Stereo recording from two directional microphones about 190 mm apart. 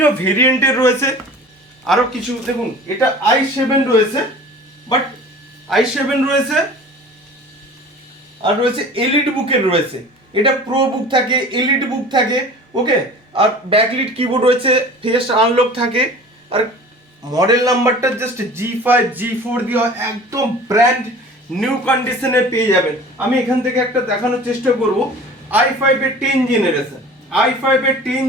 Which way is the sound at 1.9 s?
Centre (ahead or behind).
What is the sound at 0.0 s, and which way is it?
Speech, 10° left (ahead or behind).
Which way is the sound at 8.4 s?
25° right (ahead or behind).